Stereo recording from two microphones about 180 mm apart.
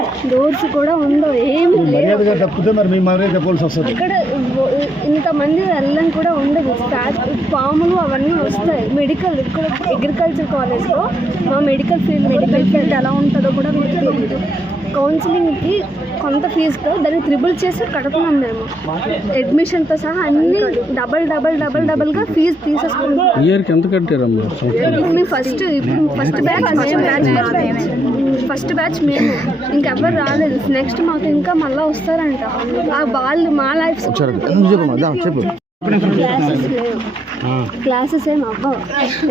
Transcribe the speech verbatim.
Doors కూడా ఉండవు, ఏమి మర్యాదగా తప్పితే మరి మీ మర్యాద చెప్పాల్సి వస్తుంది. ఇక్కడ ఇంతమంది వెళ్ళడం కూడా ఉండదు, పాములు అవన్నీ వస్తాయి. మెడికల్ ఇక్కడ అగ్రికల్చర్ కాలేజ్లో మా మెడికల్ ఫీల్డ్ మెడికల్ ఫీల్డ్ ఎలా ఉంటుందో కూడా మీకు తెలియదు. కౌన్సిలింగ్కి కొంత ఫీజుతో దాన్ని త్రిబుల్ చేసి కడుతున్నాం మేము, అడ్మిషన్తో సహా అన్ని డబల్ డబల్ డబల్ డబల్గా ఫీజు తీసేసుకుంటాం. ఇయర్కి ఎంత కట్టారమ్మా? మేము ఫస్ట్ ఫస్ట్ బ్యాచ్ మేము బ్యాచ్ ఫస్ట్ బ్యాచ్ మేము ఇంకెవ్వరు రాలేదు. నెక్స్ట్ మాకు ఇంకా మళ్ళీ వస్తారంట. వాళ్ళు మా లైఫ్ క్లాసెస్ లేవు, క్లాసెస్ ఏం అవ్వవు.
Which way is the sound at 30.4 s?
5° left (ahead or behind).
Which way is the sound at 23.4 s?
90° left.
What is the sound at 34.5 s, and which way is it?
Speech, 45° right (ahead or behind).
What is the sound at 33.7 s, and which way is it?
Speech, centre (ahead or behind).